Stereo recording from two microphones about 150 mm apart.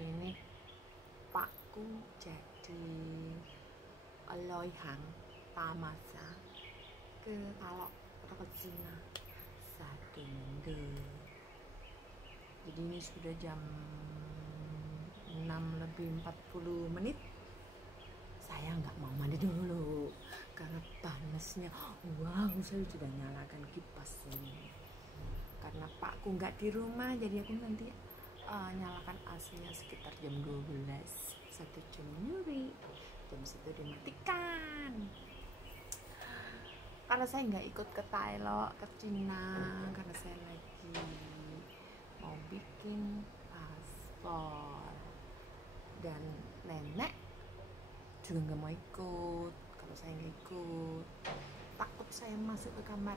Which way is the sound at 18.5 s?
20° right (ahead or behind).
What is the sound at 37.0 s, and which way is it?
A woman's voice, 20° right (ahead or behind).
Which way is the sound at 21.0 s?
20° right (ahead or behind).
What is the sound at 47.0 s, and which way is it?
Speech, 20° right (ahead or behind).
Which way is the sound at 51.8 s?
20° right (ahead or behind).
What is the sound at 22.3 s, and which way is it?
A woman's voice, 15° right (ahead or behind).